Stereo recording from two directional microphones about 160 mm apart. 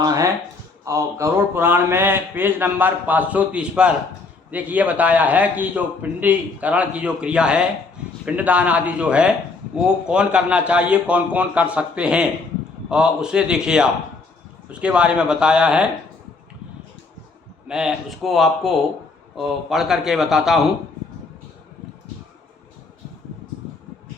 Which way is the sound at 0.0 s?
20° right (ahead or behind).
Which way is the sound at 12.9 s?
5° right (ahead or behind).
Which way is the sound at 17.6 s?
5° right (ahead or behind).